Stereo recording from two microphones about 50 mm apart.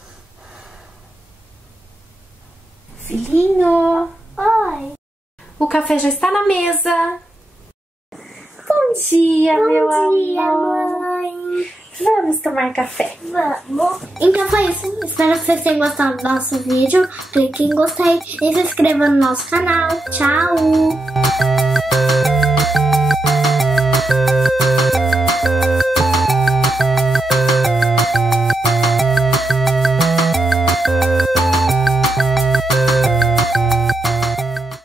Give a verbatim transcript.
Filhinho! Oi! O café já está na mesa! Bom dia, Bom meu dia, amor! Mãe! Vamos tomar café! Vamos! Então foi isso. Espero que vocês tenham gostado do nosso vídeo. Clique em gostei e se inscreva no nosso canal. Tchau!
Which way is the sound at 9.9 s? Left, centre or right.
Left.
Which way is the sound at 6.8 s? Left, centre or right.
Left.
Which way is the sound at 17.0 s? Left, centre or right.
Centre.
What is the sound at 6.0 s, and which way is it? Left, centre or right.
A child's voice, centre.